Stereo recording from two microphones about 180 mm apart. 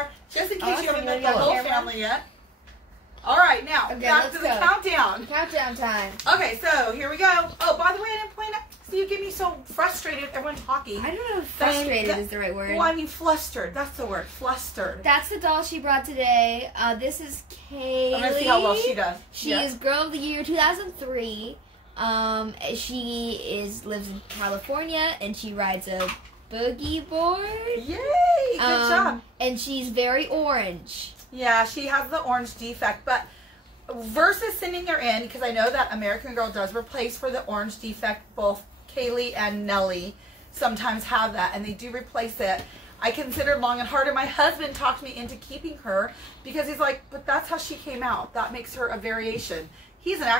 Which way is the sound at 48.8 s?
5° right (ahead or behind).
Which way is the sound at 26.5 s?
30° right (ahead or behind).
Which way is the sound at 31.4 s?
Centre (ahead or behind).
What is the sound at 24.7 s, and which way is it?
A woman's voice, 30° right (ahead or behind).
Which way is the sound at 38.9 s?
5° right (ahead or behind).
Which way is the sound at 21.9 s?
30° right (ahead or behind).